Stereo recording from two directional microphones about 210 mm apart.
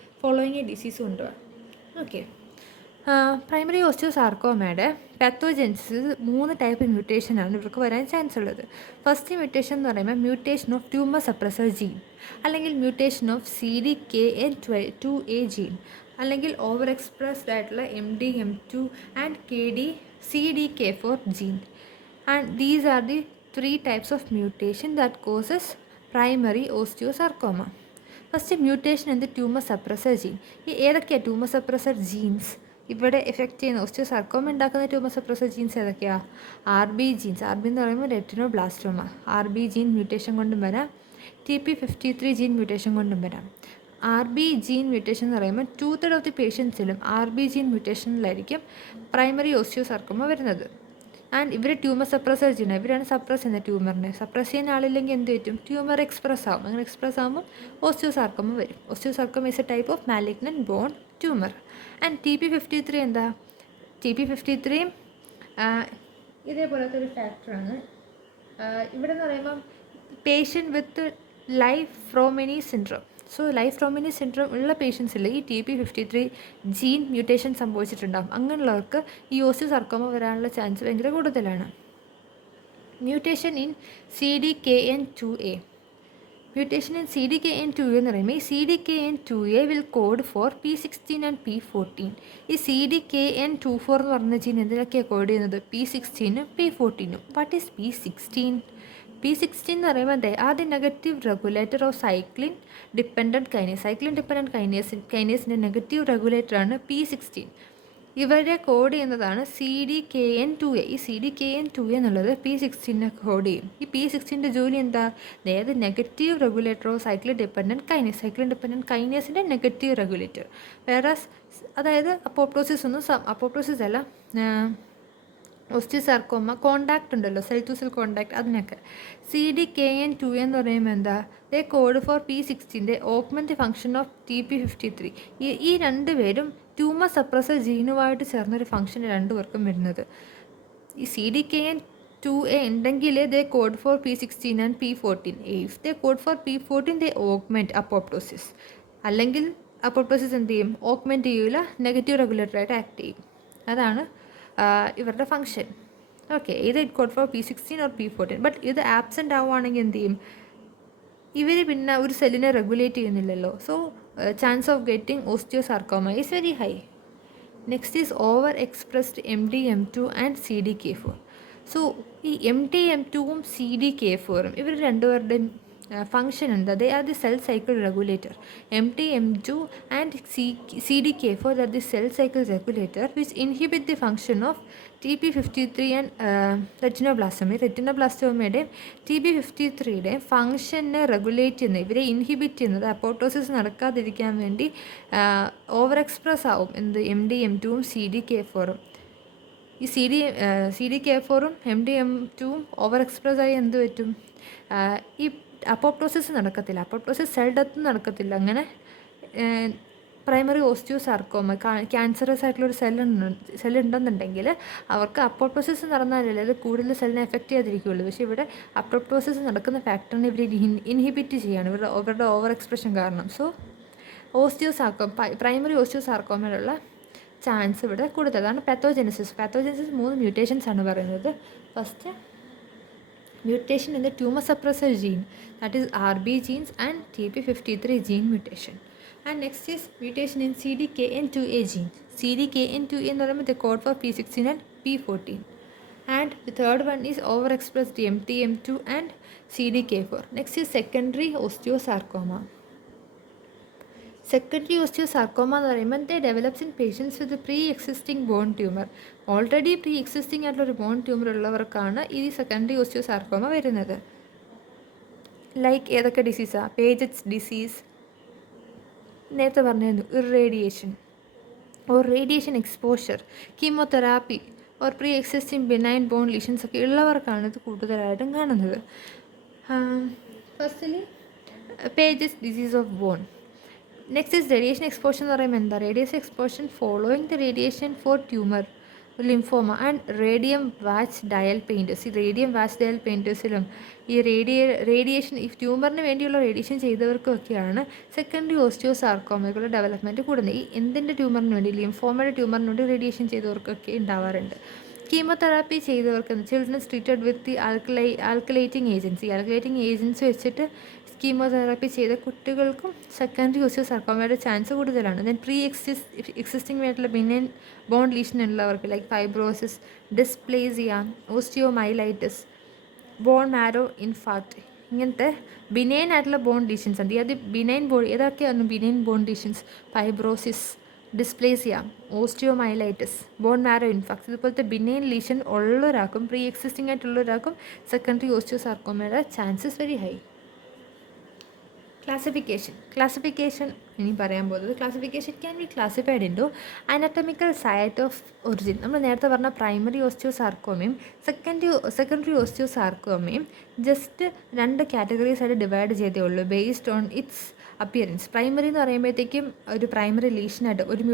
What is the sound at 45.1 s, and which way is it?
A woman's voice, 45° right (ahead or behind).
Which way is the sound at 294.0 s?
50° right (ahead or behind).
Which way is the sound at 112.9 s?
45° right (ahead or behind).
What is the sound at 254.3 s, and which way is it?
A woman's voice, 35° right (ahead or behind).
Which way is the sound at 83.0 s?
45° right (ahead or behind).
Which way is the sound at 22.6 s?
50° right (ahead or behind).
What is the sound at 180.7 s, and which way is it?
A woman's voice, 45° right (ahead or behind).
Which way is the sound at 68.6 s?
55° right (ahead or behind).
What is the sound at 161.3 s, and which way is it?
A woman's voice, 45° right (ahead or behind).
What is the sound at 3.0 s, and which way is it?
A woman's voice, 50° right (ahead or behind).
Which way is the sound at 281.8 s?
50° right (ahead or behind).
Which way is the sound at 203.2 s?
45° right (ahead or behind).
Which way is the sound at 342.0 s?
40° right (ahead or behind).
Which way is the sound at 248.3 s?
50° right (ahead or behind).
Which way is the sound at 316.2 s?
50° right (ahead or behind).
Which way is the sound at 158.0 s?
45° right (ahead or behind).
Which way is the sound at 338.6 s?
45° right (ahead or behind).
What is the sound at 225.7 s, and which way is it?
A woman's voice, 50° right (ahead or behind).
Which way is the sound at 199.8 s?
50° right (ahead or behind).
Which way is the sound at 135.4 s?
45° right (ahead or behind).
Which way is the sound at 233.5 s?
35° right (ahead or behind).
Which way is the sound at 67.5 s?
50° right (ahead or behind).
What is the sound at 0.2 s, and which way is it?
A woman's voice, 35° right (ahead or behind).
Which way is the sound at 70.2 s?
50° right (ahead or behind).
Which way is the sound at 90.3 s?
50° right (ahead or behind).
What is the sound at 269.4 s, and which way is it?
A woman's voice, 45° right (ahead or behind).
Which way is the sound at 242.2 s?
50° right (ahead or behind).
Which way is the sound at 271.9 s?
45° right (ahead or behind).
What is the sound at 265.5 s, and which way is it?
A woman's voice, 45° right (ahead or behind).